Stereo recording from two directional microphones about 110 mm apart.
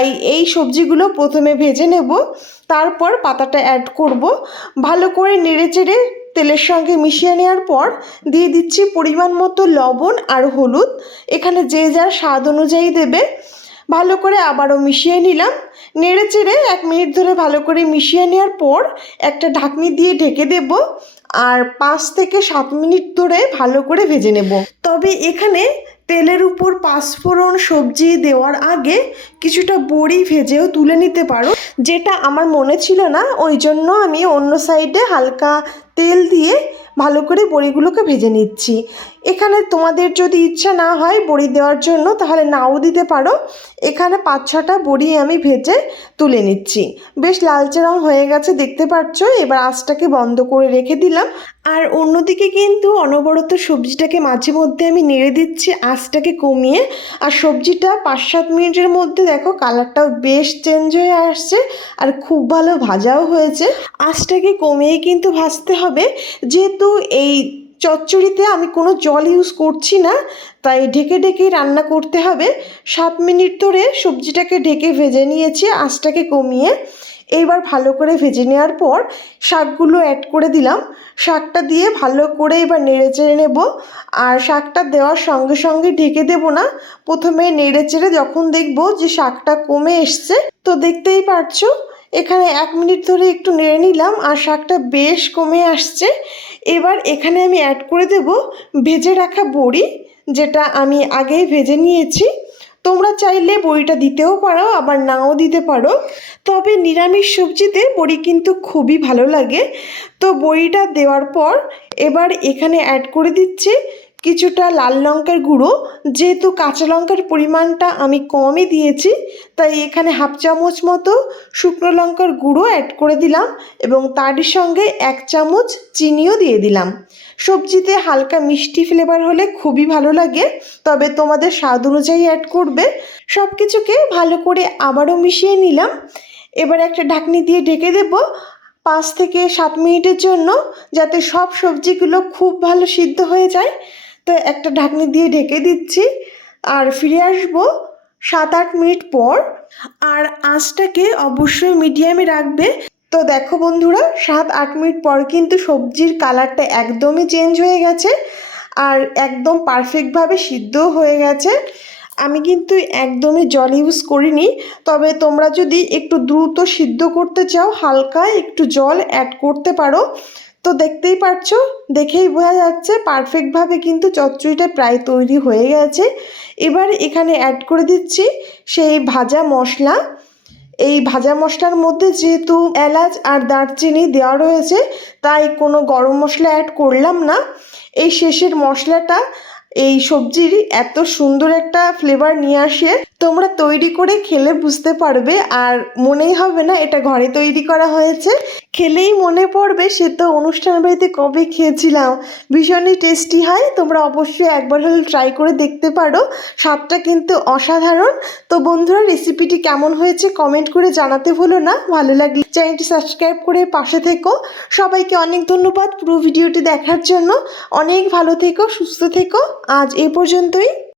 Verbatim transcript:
এই সবজিগুলো প্রথমে ভেজে নেব, তারপর পাতাটা অ্যাড করব। ভালো করে নেড়েচেড়ে তেলের সঙ্গে মিশিয়ে নেওয়ার পর দিয়ে দিচ্ছি পরিমাণ মতো লবণ আর হলুদ। এখানে যে যার স্বাদ অনুযায়ী দেবে। ভালো করে আবারও মিশিয়ে নিলাম। নেড়েচেড়ে এক মিনিট ধরে ভালো করে মিশিয়ে নেওয়ার পর একটা ঢাকনি দিয়ে ঢেকে দেব আর পাঁচ থেকে সাত মিনিট ধরে ভালো করে ভেজে নেব। তবে এখানে তেলের উপর পাঁচফোড়ন সবজি দেওয়ার আগে কিছুটা বড়ি ভেজেও তুলে নিতে পারো, যেটা আমার মনে ছিল না, ওই জন্য আমি অন্য সাইডে হালকা তেল দিয়ে ভালো করে বড়িগুলোকে ভেজে নিচ্ছি। এখানে তোমাদের যদি ইচ্ছা না হয় বড়ি দেওয়ার জন্য তাহলে নাও দিতে পারো। এখানে পাঁচ ছটা বড়ি আমি ভেজে তুলে নিচ্ছি। বেশ লালচে রং হয়ে গেছে দেখতে পাচ্ছ। এবার আঁচটাকে বন্ধ করে রেখে দিলাম। আর অন্যদিকে কিন্তু অনবরত সবজিটাকে মাঝে মধ্যে আমি নেড়ে দিচ্ছি আঁচটাকে কমিয়ে। আর সবজিটা পাঁচ সাত মিনিটের মধ্যে দেখো কালারটাও বেশ চেঞ্জ হয়ে আসছে আর খুব ভালো ভাজাও হয়েছে। আঁচটাকে কমিয়ে কিন্তু ভাজতে হবে, যেহেতু এই চচ্চড়িতে আমি কোনো জল ইউজ করছি না, তাই ঢেকে ঢেকেই রান্না করতে হবে। সাত মিনিট ধরে সবজিটাকে ঢেকে ভেজে নিয়েছি আঁচটাকে কমিয়ে। এইবার ভালো করে ভেজে নেওয়ার পর শাকগুলো অ্যাড করে দিলাম। শাকটা দিয়ে ভালো করে এবার নেড়ে চেড়ে নেব। আর শাকটা দেওয়ার সঙ্গে সঙ্গে ঢেকে দেব না, প্রথমে নেড়ে চেড়ে যখন দেখব যে শাকটা কমে এসছে, তো দেখতেই পারছো এখানে এক মিনিট ধরে একটু নেড়ে নিলাম আর শাকটা বেশ কমে আসছে। এবার এখানে আমি অ্যাড করে দেব ভেজে রাখা বড়ি, যেটা আমি আগেই ভেজে নিয়েছি। তোমরা চাইলে বড়িটা দিতেও পারো, আবার নাও দিতে পারো। তবে নিরামিষ সবজিতে বড়ি কিন্তু খুবই ভালো লাগে। তো বড়িটা দেওয়ার পর এবার এখানে অ্যাড করে দিচ্ছি কিছুটা লাল লঙ্কার গুঁড়ো। যেহেতু কাঁচা লঙ্কার পরিমাণটা আমি কমই দিয়েছি, তাই এখানে হাফ চামচ মতো শুকনো লঙ্কার গুঁড়ো অ্যাড করে দিলাম এবং তারই সঙ্গে এক চামচ চিনিও দিয়ে দিলাম। সবজিতে হালকা মিষ্টি ফ্লেভার হলে খুবই ভালো লাগে, তবে তোমাদের স্বাদ অনুযায়ী অ্যাড করবে। সব কিছুকে ভালো করে আবারও মিশিয়ে নিলাম। এবার একটা ঢাকনি দিয়ে ঢেকে দেব পাঁচ থেকে সাত মিনিটের জন্য, যাতে সব সবজিগুলো খুব ভালো সিদ্ধ হয়ে যায়। তো একটা ঢাকনি দিয়ে ঢেকে দিচ্ছি আর ফিরে আসবো সাত আট মিনিট পর। আর আঁচটাকে অবশ্যই মিডিয়ামে রাখবে। তো দেখো বন্ধুরা, সাত আট মিনিট পর কিন্তু সবজির কালারটা একদমই চেঞ্জ হয়ে গেছে আর একদম পারফেক্টভাবে সিদ্ধও হয়ে গেছে। আমি কিন্তু একদমই জল ইউজ করিনি, তবে তোমরা যদি একটু দ্রুত সিদ্ধ করতে চাও হালকা একটু জল অ্যাড করতে পারো। তো দেখতেই পাচ্ছো, দেখেই বোঝা যাচ্ছে পারফেক্টভাবে কিন্তু চচ্চড়িটা প্রায় তৈরি হয়ে গেছে। এবার এখানে অ্যাড করে দিচ্ছি সেই ভাজা মশলা। এই ভাজা মশলার মধ্যে যেহেতু এলাচ আর দারচিনি দেওয়া রয়েছে, তাই কোনো গরম মশলা অ্যাড করলাম না। এই শেষের মশলাটা এই সবজির এত সুন্দর একটা ফ্লেভার নিয়ে আসে, তোমরা তৈরি করে খেলে বুঝতে পারবে আর মনেই হবে না এটা ঘরে তৈরি করা হয়েছে। খেলেই মনে পড়বে সে তো অনুষ্ঠান বাড়িতে কবে খেয়েছিলাম। ভীষণই টেস্টি হয়, তোমরা অবশ্যই একবার হলে ট্রাই করে দেখতে পারো। স্বাদটা কিন্তু অসাধারণ। তো বন্ধুরা, রেসিপিটি কেমন হয়েছে কমেন্ট করে জানাতে ভুলো না। ভালো লাগলে চ্যানেলটি সাবস্ক্রাইব করে পাশে থেকো। সবাইকে অনেক ধন্যবাদ পুরো ভিডিওটি দেখার জন্য। অনেক ভালো থেকো, সুস্থ থেকো। আজ এ পর্যন্তই।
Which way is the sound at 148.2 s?
25° left (ahead or behind).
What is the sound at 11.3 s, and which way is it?
A woman's voice, 45° left (ahead or behind).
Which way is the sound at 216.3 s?
35° left (ahead or behind).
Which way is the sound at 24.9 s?
90° left.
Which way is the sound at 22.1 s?
35° left (ahead or behind).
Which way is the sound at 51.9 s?
90° left.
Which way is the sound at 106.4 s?
90° left.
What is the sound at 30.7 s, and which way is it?
A woman's voice, 90° left.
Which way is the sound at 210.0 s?
35° left (ahead or behind).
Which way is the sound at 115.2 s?
75° left (ahead or behind).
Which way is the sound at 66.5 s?
40° left (ahead or behind).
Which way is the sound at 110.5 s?
70° left (ahead or behind).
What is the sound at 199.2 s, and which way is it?
Speech, 30° left (ahead or behind).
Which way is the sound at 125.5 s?
35° left (ahead or behind).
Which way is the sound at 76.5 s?
35° left (ahead or behind).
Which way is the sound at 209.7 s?
25° left (ahead or behind).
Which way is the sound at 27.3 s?
85° left.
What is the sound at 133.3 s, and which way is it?
A woman's voice, 60° left (ahead or behind).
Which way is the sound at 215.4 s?
60° left (ahead or behind).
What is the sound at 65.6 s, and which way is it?
Speech, 50° left (ahead or behind).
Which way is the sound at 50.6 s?
45° left (ahead or behind).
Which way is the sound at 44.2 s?
25° left (ahead or behind).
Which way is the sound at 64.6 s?
55° left (ahead or behind).